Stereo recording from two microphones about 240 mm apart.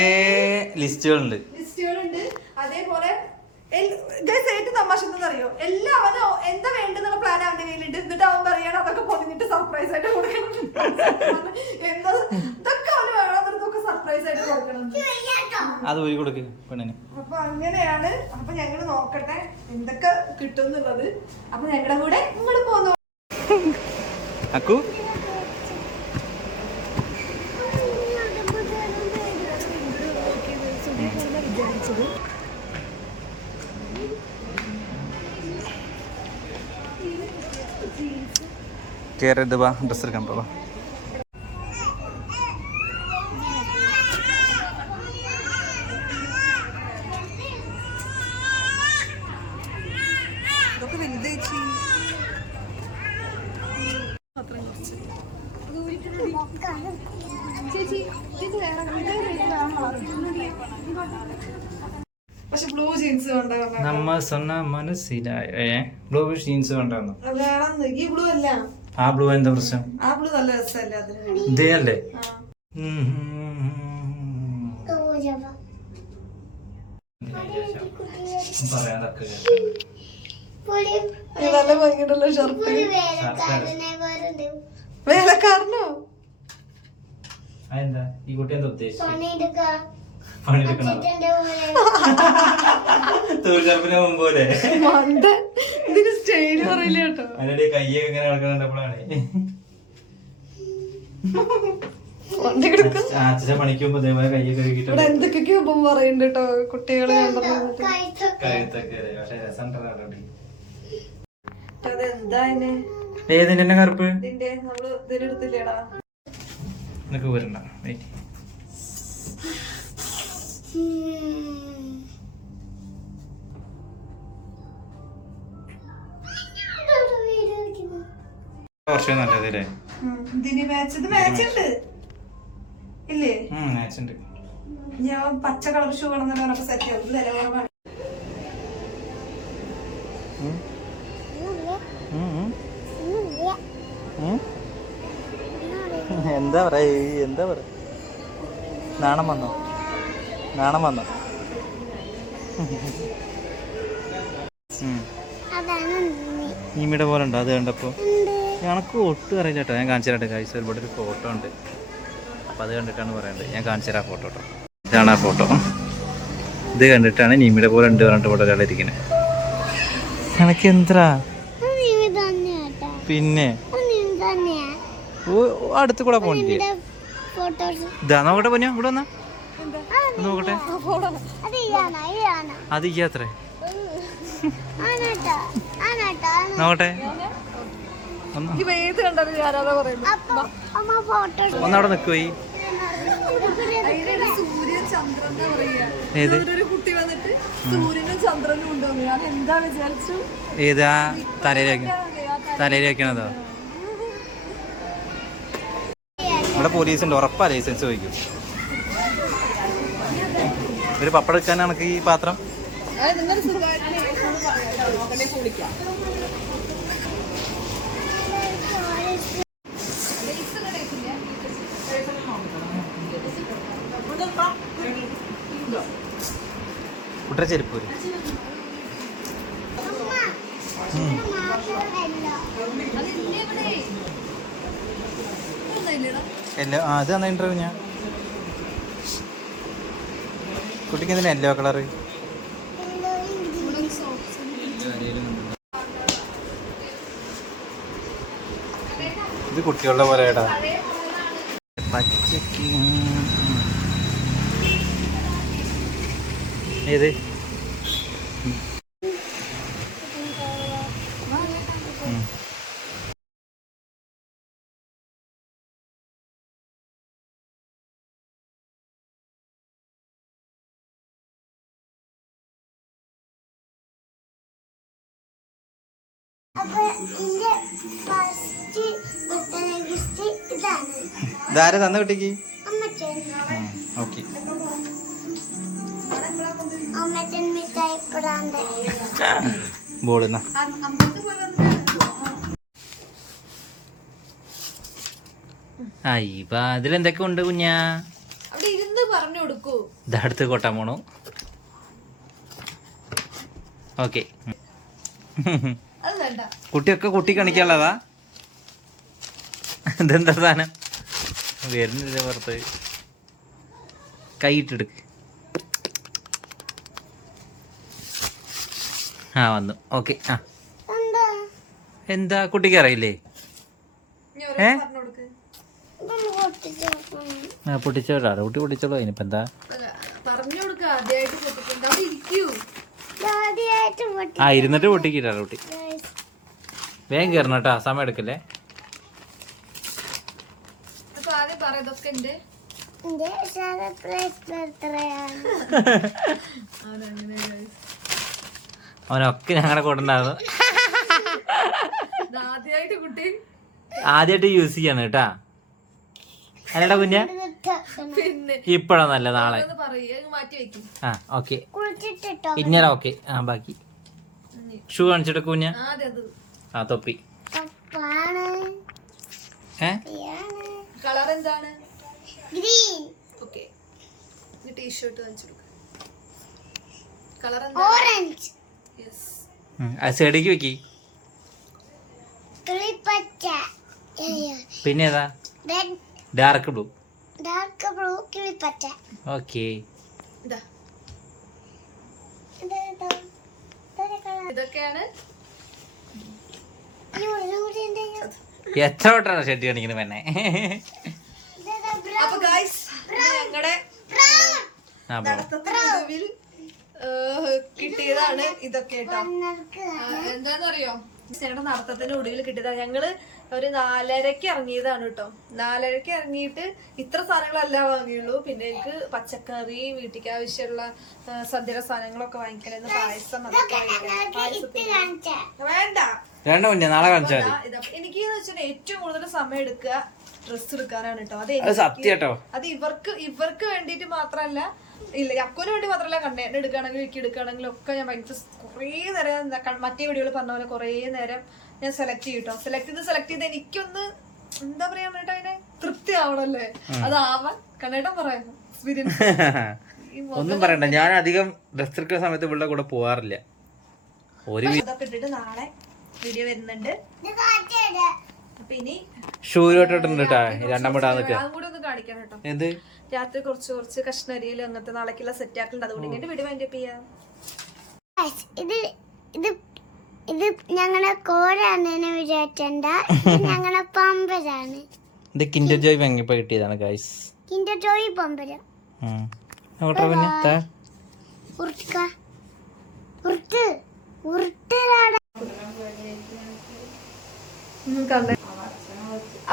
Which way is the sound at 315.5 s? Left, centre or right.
Centre.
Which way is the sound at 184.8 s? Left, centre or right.
Centre.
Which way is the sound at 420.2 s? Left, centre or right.
Centre.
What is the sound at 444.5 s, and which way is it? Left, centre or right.
Speech, centre.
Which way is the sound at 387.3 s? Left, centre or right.
Centre.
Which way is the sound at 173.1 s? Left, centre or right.
Centre.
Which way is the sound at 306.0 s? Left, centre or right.
Right.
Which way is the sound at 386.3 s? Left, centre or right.
Centre.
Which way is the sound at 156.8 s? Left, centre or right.
Centre.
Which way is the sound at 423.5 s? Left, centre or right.
Left.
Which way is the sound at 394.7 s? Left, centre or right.
Right.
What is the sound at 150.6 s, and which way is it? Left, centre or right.
Speech, centre.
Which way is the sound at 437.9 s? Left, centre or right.
Centre.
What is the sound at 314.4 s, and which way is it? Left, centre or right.
Speech, centre.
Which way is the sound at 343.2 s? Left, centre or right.
Centre.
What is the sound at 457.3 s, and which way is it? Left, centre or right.
A child's voice, left.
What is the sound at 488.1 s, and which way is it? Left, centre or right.
Speech, centre.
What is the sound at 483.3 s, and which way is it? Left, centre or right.
A child's voice, centre.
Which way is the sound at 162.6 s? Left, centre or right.
Centre.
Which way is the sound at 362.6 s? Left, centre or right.
Centre.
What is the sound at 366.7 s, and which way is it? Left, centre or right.
Speech, centre.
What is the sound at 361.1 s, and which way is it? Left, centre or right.
Speech, centre.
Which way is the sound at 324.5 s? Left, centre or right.
Centre.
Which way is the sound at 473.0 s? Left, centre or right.
Centre.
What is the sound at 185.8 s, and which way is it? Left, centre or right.
Children playing, centre.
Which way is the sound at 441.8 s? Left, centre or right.
Centre.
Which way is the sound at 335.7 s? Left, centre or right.
Centre.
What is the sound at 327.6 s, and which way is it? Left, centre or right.
Speech, centre.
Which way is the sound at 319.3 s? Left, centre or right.
Centre.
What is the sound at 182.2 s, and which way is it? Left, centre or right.
Speech, centre.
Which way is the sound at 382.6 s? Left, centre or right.
Centre.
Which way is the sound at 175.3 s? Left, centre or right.
Centre.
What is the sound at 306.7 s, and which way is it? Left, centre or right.
Speech, centre.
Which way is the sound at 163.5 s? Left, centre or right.
Centre.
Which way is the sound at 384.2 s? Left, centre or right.
Centre.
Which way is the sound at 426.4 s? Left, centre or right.
Centre.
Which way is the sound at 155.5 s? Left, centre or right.
Centre.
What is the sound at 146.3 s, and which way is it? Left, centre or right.
Speech, centre.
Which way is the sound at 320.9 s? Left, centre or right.
Left.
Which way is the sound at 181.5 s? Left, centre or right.
Centre.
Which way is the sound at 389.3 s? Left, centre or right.
Centre.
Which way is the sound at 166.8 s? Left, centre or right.
Centre.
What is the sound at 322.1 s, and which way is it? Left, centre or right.
Speech, centre.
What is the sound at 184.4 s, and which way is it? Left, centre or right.
Speech, centre.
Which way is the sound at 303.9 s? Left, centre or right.
Centre.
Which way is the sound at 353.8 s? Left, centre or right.
Centre.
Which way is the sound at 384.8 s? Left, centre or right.
Centre.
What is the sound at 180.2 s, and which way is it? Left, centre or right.
Speech, centre.